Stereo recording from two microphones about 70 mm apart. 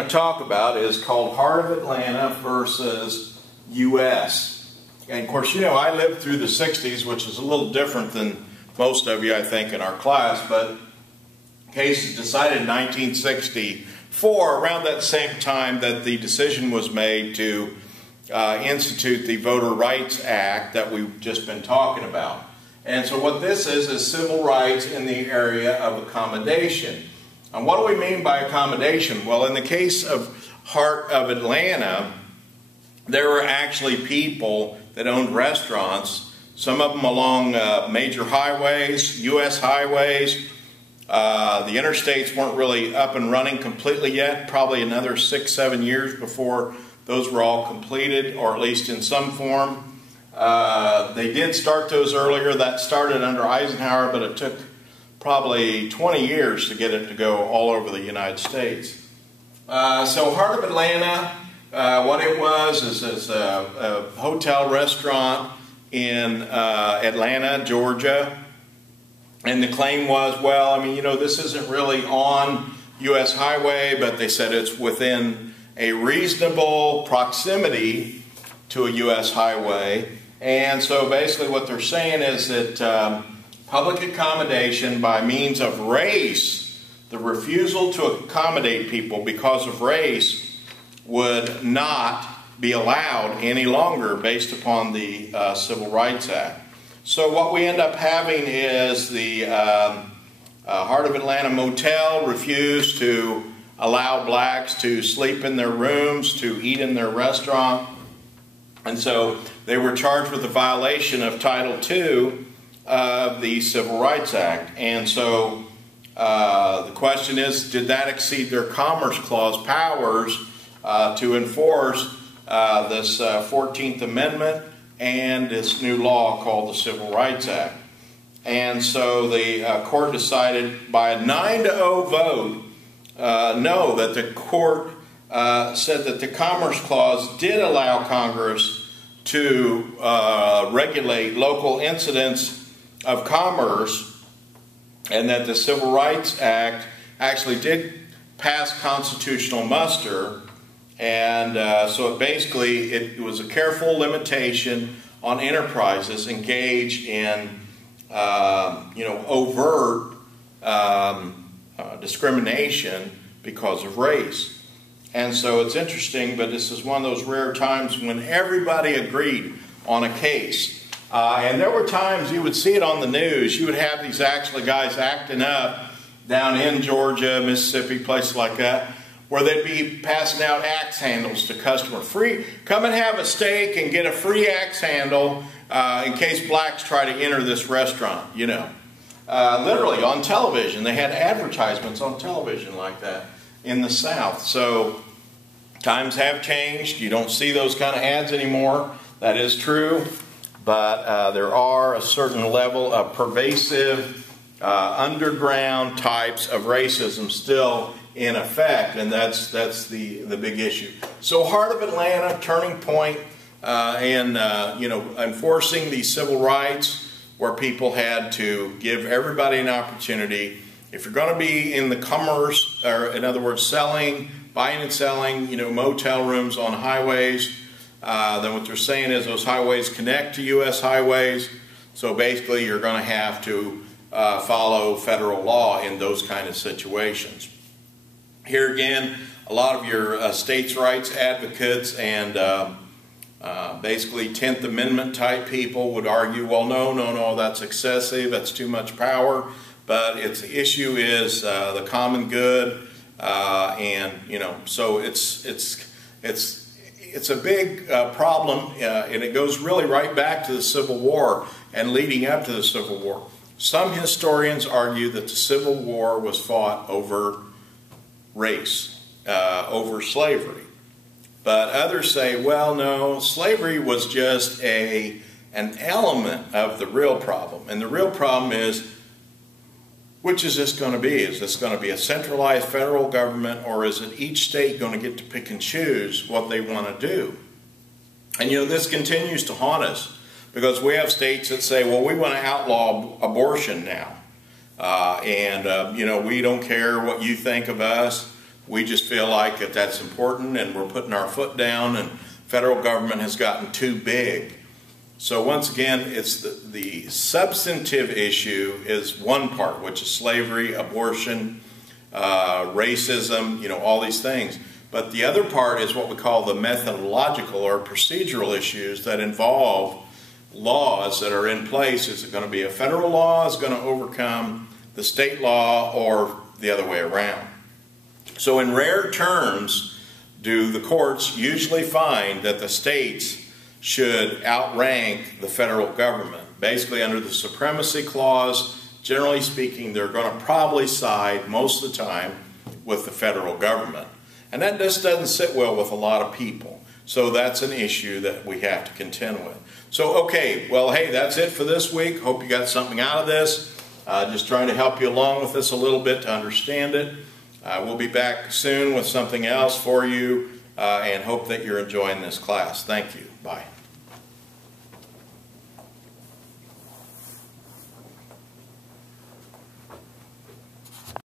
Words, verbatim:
talk about is called Heart of Atlanta versus U S And of course, you know, I lived through the sixties, which is a little different than most of you, I think, in our class, but the case is decided in nineteen sixty-four, around that same time that the decision was made to uh, institute the Voter Rights Act that we've just been talking about. And so what this is, is civil rights in the area of accommodation. And what do we mean by accommodation? Well, in the case of Heart of Atlanta, there were actually people that owned restaurants, some of them along uh, major highways, U S highways. Uh, the interstates weren't really up and running completely yet, probably another six, seven years before those were all completed, or at least in some form. Uh, they did start those earlier. That started under Eisenhower, but it took probably twenty years to get it to go all over the United States. Uh, so Heart of Atlanta, uh, what it was is, is a, a hotel restaurant in uh, Atlanta, Georgia. And the claim was, well, I mean, you know, this isn't really on U S highway, but they said it's within a reasonable proximity to a U S highway. And so basically what they're saying is that um, public accommodation by means of race, the refusal to accommodate people because of race, would not be allowed any longer based upon the uh, Civil Rights Act. So what we end up having is the um, uh, Heart of Atlanta Motel refused to allow blacks to sleep in their rooms, to eat in their restaurant. And so they were charged with a violation of Title two of the Civil Rights Act. And so uh, the question is, did that exceed their Commerce Clause powers uh, to enforce uh, this uh, fourteenth Amendment and this new law called the Civil Rights Act? And so the uh, court decided by a nine to oh vote, uh, no, that the court uh, said that the Commerce Clause did allow Congress to uh, regulate local incidents of commerce, and that the Civil Rights Act actually did pass constitutional muster. And uh, so it basically, it, it was a careful limitation on enterprises engaged in, uh, you know, overt um, uh, discrimination because of race. And so it's interesting, but this is one of those rare times when everybody agreed on a case. Uh, and there were times you would see it on the news. You would have these actually guys acting up down in Georgia, Mississippi, places like that, where they'd be passing out axe handles to customers. Free, come and have a steak and get a free axe handle uh, in case blacks try to enter this restaurant, you know. Uh, literally on television. They had advertisements on television like that in the South. So Times have changed. You don't see those kind of ads anymore. That is true. But uh, there are a certain level of pervasive uh, underground types of racism still in effect, and that's that's the the big issue. So Heart of Atlanta, Turning Point, uh, and uh, you know, enforcing these civil rights where people had to give everybody an opportunity. If you're going to be in the commerce, or in other words, selling, buying and selling, you know, motel rooms on highways, uh, then what they're saying is those highways connect to U S highways. So basically, you're going to have to uh, follow federal law in those kind of situations. Here again, a lot of your uh, states' rights advocates and uh, uh, basically tenth Amendment type people would argue, well, no, no, no, that's excessive, that's too much power. But it's the issue is uh, the common good, uh, and you know, so it's it's it's it's a big uh, problem, uh, and it goes really right back to the Civil War and leading up to the Civil War. Some historians argue that the Civil War was fought over race, uh, over slavery, but others say, well, no, slavery was just a an element of the real problem, and the real problem is, which is this going to be? Is this going to be a centralized federal government, or is it each state going to get to pick and choose what they want to do? And you know, this continues to haunt us because we have states that say, well, we want to outlaw abortion now. Uh, and, uh, you know, we don't care what you think of us. We just feel like that that's important, and we're putting our foot down, and federal government has gotten too big. So once again, it's the, the substantive issue is one part, which is slavery, abortion, uh, racism, you know, all these things. But the other part is what we call the methodological or procedural issues that involve laws that are in place. Is it going to be a federal law is going to overcome the state law, or the other way around? So in rare terms, do the courts usually find that the states should outrank the federal government. Basically, under the Supremacy Clause, generally speaking, they're going to probably side most of the time with the federal government. And that just doesn't sit well with a lot of people. So that's an issue that we have to contend with. So, okay, well, hey, that's it for this week. Hope you got something out of this. Uh, just trying to help you along with this a little bit to understand it. Uh, we'll be back soon with something else for you. Uh, and hope that you're enjoying this class. Thank you. Bye.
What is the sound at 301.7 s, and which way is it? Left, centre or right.
A man's voice, centre.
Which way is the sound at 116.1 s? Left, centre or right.
Centre.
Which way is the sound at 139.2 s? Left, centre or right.
Centre.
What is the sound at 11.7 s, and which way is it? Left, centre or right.
A man's voice, centre.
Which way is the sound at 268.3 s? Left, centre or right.
Centre.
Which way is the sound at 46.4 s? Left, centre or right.
Centre.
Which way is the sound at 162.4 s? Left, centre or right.
Centre.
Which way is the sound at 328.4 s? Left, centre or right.
Centre.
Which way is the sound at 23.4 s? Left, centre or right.
Centre.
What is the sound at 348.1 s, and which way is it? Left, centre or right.
Speech, centre.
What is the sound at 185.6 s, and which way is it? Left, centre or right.
A man's voice, centre.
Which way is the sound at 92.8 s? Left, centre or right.
Centre.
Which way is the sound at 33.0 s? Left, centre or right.
Centre.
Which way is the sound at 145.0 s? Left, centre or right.
Centre.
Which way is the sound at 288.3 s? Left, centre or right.
Centre.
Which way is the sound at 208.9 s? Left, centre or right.
Centre.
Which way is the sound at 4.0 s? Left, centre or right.
Left.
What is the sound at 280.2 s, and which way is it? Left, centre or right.
A man's voice, centre.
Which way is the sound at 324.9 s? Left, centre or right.
Centre.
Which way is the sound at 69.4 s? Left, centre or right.
Centre.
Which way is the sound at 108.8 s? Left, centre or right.
Centre.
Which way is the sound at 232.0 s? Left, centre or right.
Centre.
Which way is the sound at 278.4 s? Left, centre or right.
Centre.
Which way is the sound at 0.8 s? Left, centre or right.
Left.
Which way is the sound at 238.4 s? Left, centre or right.
Centre.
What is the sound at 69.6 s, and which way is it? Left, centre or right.
A man's voice, centre.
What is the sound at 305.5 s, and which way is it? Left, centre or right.
A man's voice, centre.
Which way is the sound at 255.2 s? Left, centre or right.
Centre.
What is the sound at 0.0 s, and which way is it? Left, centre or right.
Speech, centre.